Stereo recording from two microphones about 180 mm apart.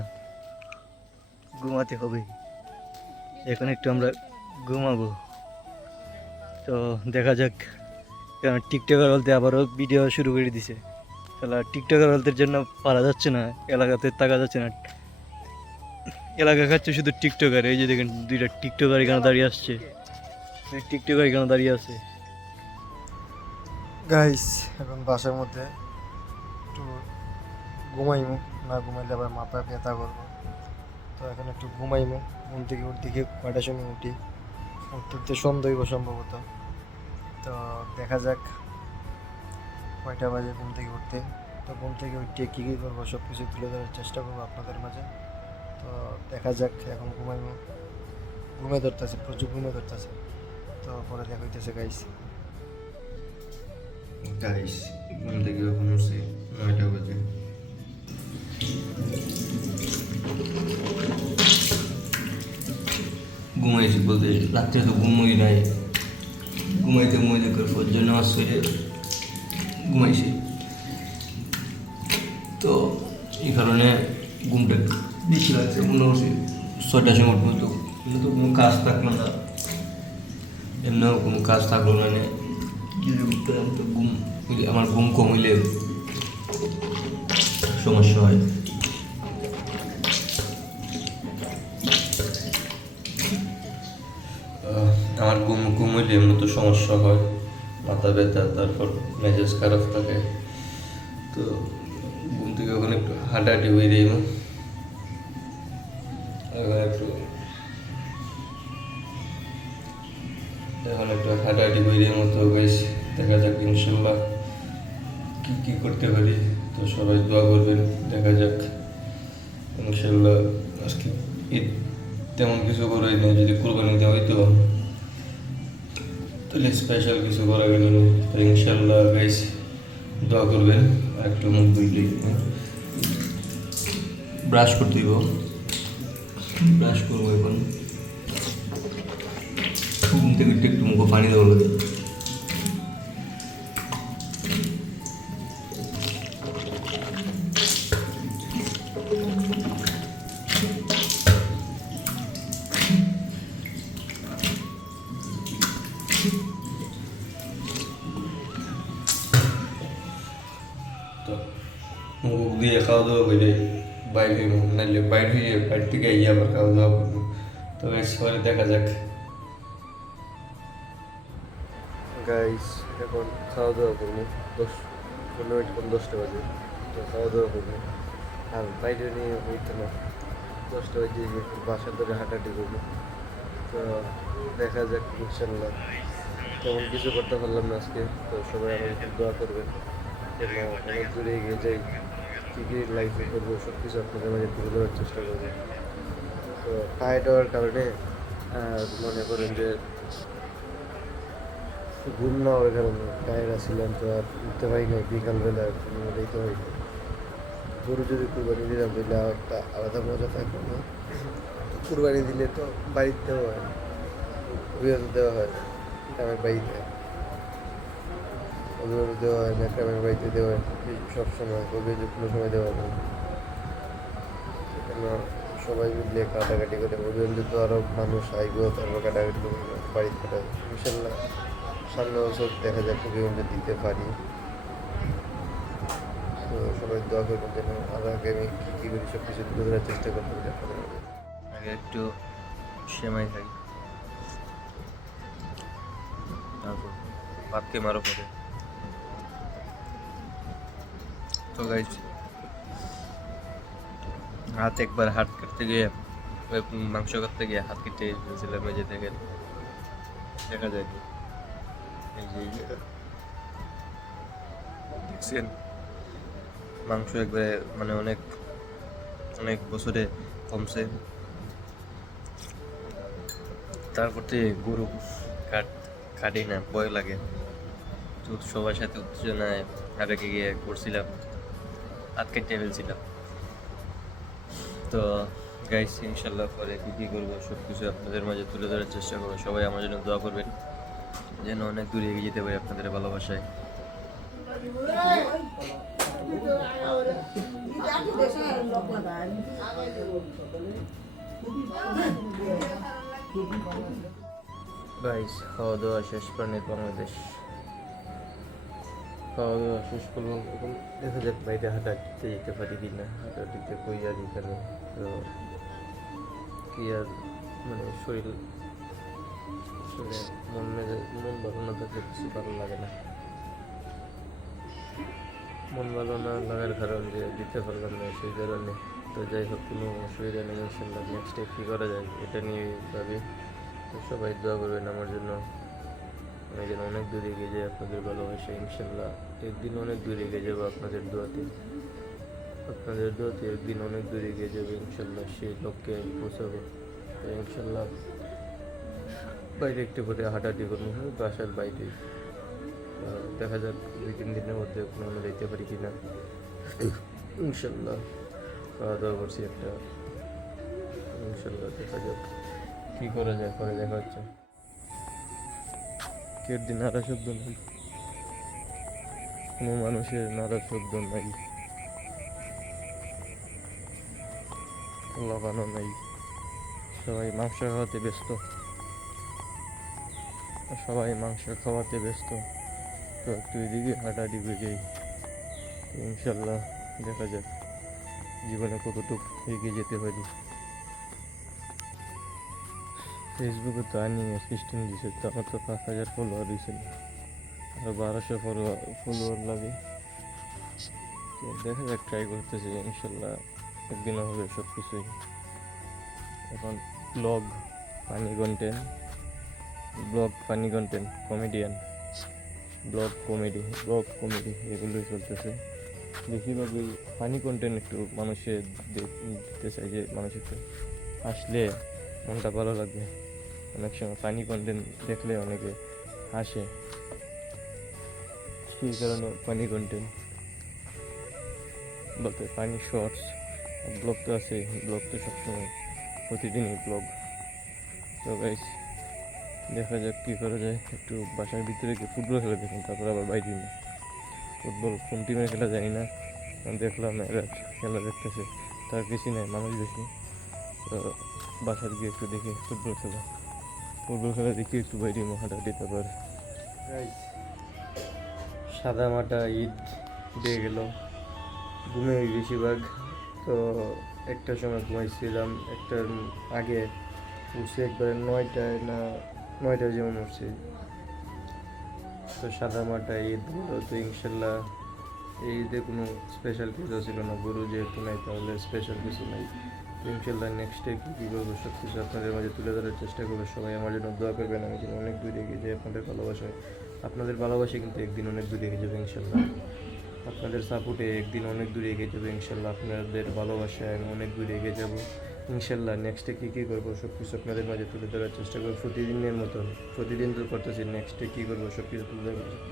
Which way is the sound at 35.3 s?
5° right (ahead or behind).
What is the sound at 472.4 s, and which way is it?
Speech, 15° right (ahead or behind).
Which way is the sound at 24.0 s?
10° right (ahead or behind).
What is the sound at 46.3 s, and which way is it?
Speech, 10° right (ahead or behind).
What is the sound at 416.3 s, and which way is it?
Music, 25° right (ahead or behind).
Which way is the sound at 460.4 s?
Centre (ahead or behind).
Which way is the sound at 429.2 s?
10° left (ahead or behind).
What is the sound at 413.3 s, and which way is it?
Speech, 15° right (ahead or behind).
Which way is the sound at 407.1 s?
5° right (ahead or behind).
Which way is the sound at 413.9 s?
20° right (ahead or behind).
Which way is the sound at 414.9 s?
5° right (ahead or behind).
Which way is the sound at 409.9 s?
5° right (ahead or behind).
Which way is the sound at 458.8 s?
10° right (ahead or behind).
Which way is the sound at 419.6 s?
10° right (ahead or behind).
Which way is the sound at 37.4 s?
Centre (ahead or behind).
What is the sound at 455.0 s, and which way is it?
Speech, centre (ahead or behind).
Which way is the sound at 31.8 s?
10° right (ahead or behind).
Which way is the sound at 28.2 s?
10° left (ahead or behind).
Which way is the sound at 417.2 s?
15° right (ahead or behind).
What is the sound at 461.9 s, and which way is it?
Speech, centre (ahead or behind).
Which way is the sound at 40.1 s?
Centre (ahead or behind).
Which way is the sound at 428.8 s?
Centre (ahead or behind).